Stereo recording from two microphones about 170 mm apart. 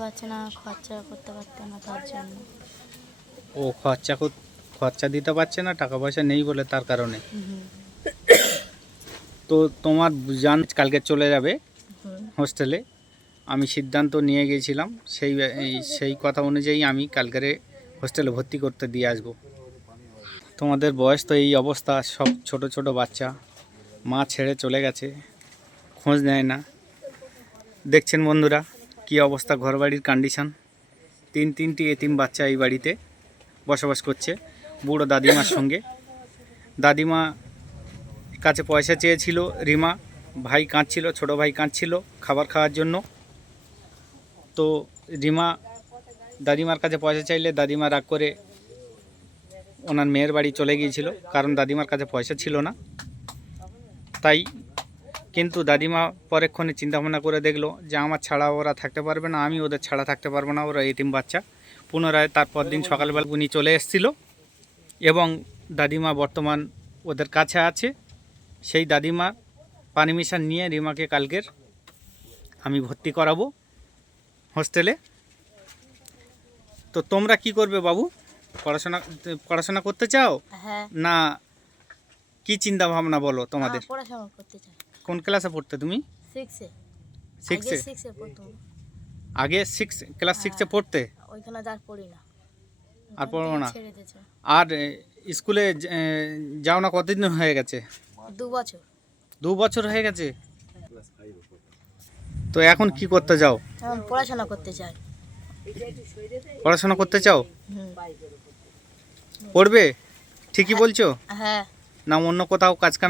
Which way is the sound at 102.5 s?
5° left (ahead or behind).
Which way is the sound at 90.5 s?
Centre (ahead or behind).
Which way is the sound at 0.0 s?
5° left (ahead or behind).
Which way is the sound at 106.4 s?
Centre (ahead or behind).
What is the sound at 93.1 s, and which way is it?
A man's voice, centre (ahead or behind).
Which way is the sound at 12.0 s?
5° left (ahead or behind).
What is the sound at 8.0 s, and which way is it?
Cough, 40° right (ahead or behind).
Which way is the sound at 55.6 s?
5° left (ahead or behind).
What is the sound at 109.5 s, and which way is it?
A man's voice, 5° left (ahead or behind).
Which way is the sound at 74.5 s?
5° right (ahead or behind).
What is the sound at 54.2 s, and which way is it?
Speech, centre (ahead or behind).